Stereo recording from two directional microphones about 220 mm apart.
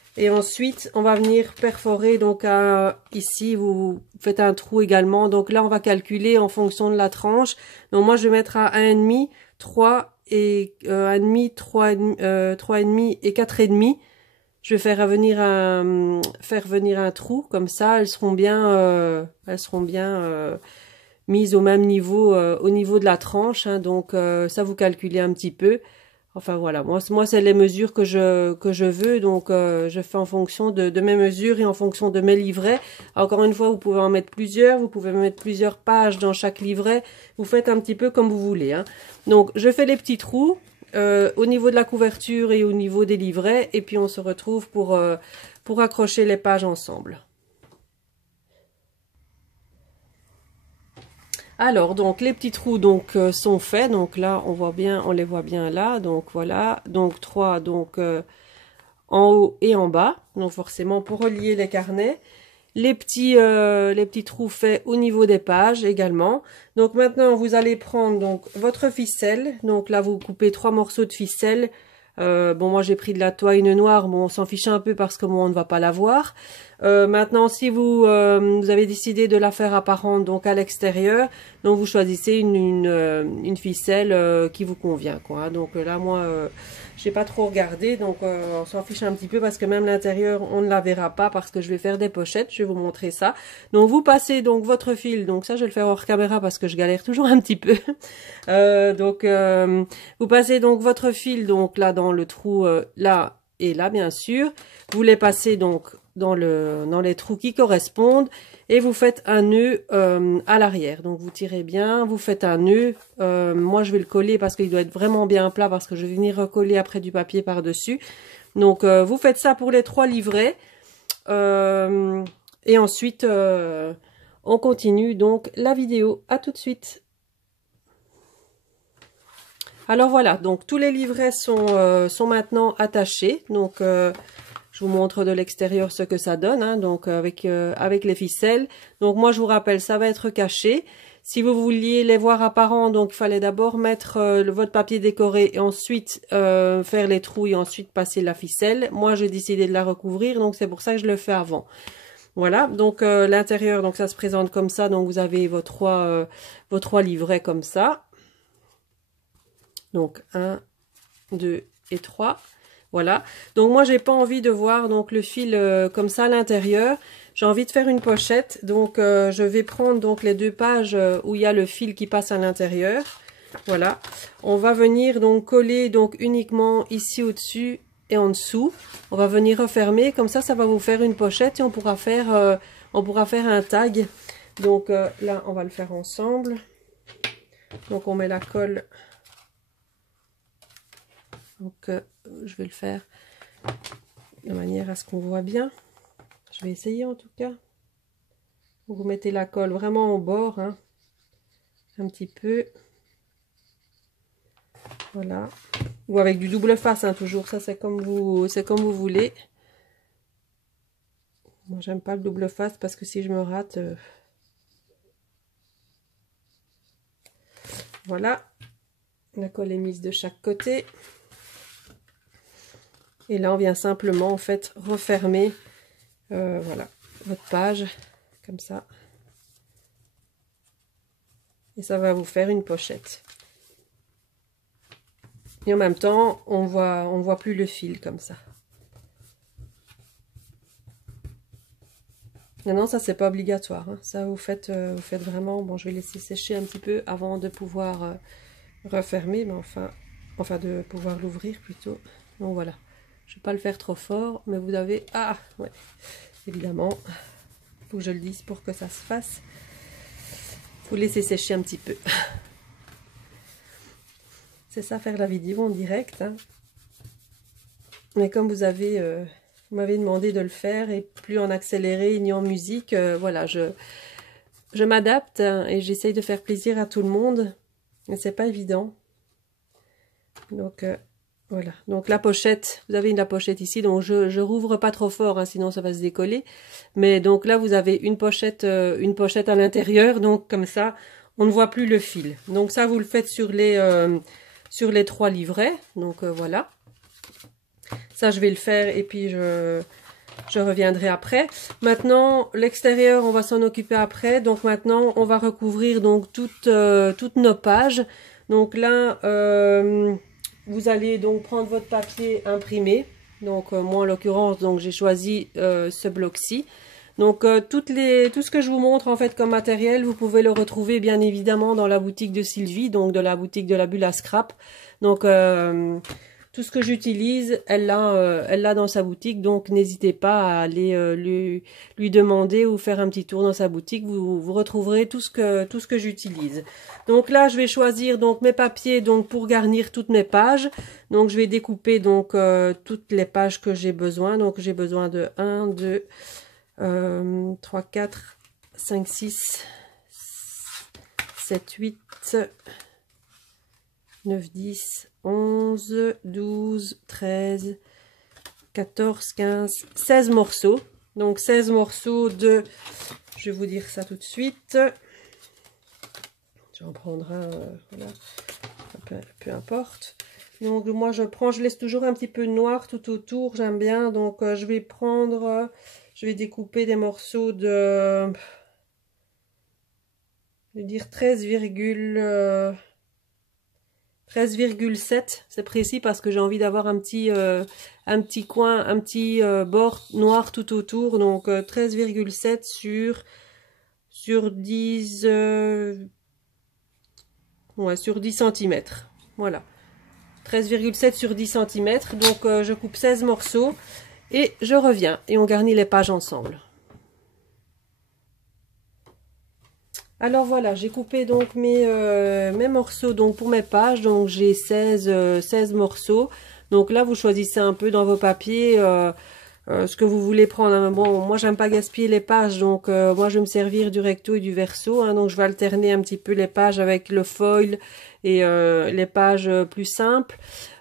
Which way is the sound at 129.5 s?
30° right (ahead or behind).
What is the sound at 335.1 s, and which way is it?
Speech, 40° right (ahead or behind).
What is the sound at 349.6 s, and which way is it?
Speech, 45° right (ahead or behind).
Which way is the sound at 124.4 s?
25° right (ahead or behind).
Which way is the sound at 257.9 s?
45° right (ahead or behind).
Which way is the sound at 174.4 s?
45° right (ahead or behind).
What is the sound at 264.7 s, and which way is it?
Speech, 45° right (ahead or behind).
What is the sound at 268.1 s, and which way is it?
Speech, 45° right (ahead or behind).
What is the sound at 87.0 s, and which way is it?
Speech, 45° right (ahead or behind).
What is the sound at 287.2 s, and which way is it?
Speech, 40° right (ahead or behind).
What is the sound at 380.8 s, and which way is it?
Speech, 45° right (ahead or behind).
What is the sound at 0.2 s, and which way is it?
Speech, 45° right (ahead or behind).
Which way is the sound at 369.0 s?
45° right (ahead or behind).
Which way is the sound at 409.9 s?
45° right (ahead or behind).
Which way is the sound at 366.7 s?
45° right (ahead or behind).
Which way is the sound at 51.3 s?
45° right (ahead or behind).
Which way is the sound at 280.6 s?
45° right (ahead or behind).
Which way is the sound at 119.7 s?
45° right (ahead or behind).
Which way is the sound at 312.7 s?
45° right (ahead or behind).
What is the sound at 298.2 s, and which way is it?
Speech, 45° right (ahead or behind).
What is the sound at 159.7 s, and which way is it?
Speech, 40° right (ahead or behind).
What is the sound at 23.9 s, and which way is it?
Speech, 40° right (ahead or behind).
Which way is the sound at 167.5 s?
40° right (ahead or behind).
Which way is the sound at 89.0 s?
45° right (ahead or behind).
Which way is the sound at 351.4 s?
45° right (ahead or behind).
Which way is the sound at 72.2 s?
45° right (ahead or behind).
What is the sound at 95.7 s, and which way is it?
Speech, 35° right (ahead or behind).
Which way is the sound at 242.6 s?
45° right (ahead or behind).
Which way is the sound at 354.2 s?
45° right (ahead or behind).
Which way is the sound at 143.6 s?
35° right (ahead or behind).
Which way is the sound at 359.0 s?
45° right (ahead or behind).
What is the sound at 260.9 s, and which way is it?
Speech, 45° right (ahead or behind).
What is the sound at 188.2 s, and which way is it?
Speech, 45° right (ahead or behind).